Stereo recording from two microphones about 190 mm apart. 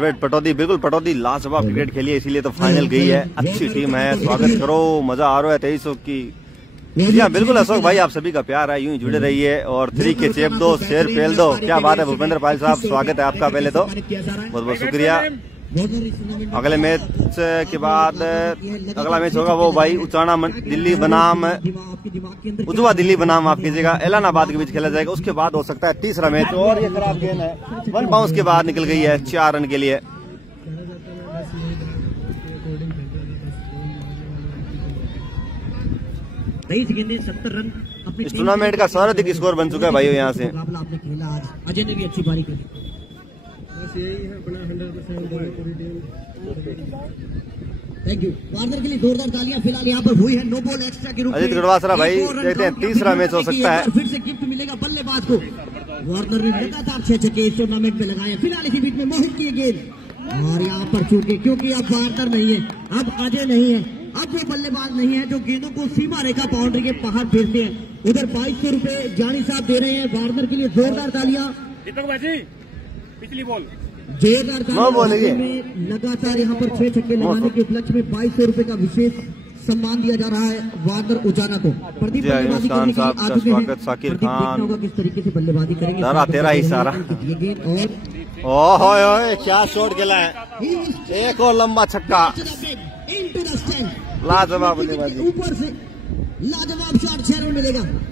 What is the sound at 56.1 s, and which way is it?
A man's voice, 10° left (ahead or behind).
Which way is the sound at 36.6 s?
15° left (ahead or behind).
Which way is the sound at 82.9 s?
15° left (ahead or behind).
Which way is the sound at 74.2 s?
15° left (ahead or behind).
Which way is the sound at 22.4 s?
15° left (ahead or behind).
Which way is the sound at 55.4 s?
55° right (ahead or behind).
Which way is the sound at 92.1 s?
5° left (ahead or behind).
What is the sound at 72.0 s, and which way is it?
A man's voice, 55° right (ahead or behind).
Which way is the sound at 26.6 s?
10° left (ahead or behind).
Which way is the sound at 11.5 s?
10° left (ahead or behind).